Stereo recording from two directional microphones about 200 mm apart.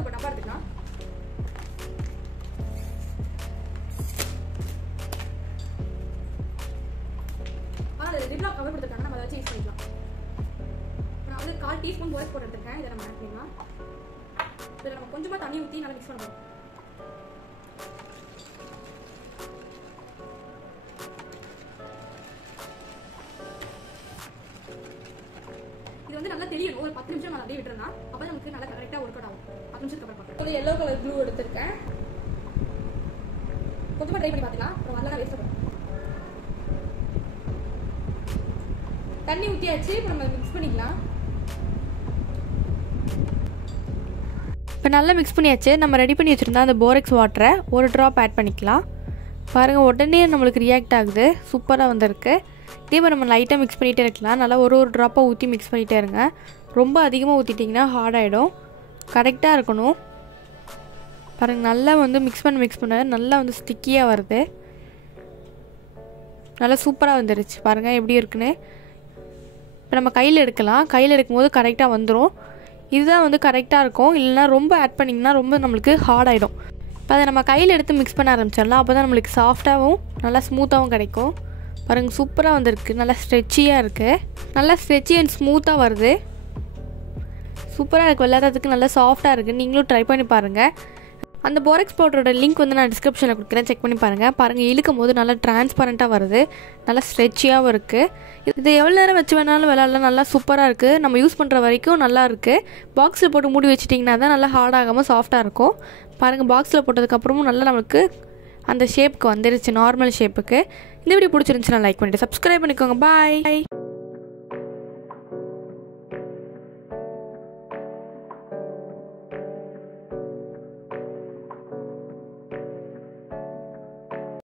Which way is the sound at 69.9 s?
50° right (ahead or behind).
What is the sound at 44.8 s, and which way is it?
A woman's voice, 55° right (ahead or behind).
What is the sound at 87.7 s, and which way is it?
Speech, 50° right (ahead or behind).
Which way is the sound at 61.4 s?
55° right (ahead or behind).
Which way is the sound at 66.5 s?
55° right (ahead or behind).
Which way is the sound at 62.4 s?
50° right (ahead or behind).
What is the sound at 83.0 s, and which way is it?
Speech, 55° right (ahead or behind).